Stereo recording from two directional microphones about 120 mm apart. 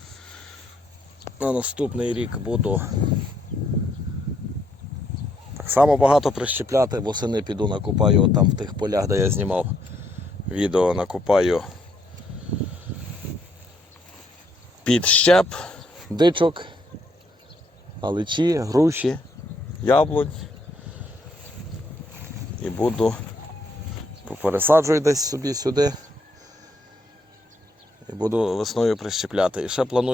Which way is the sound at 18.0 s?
40° right (ahead or behind).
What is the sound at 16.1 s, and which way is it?
Speech, 40° right (ahead or behind).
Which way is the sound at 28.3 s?
5° right (ahead or behind).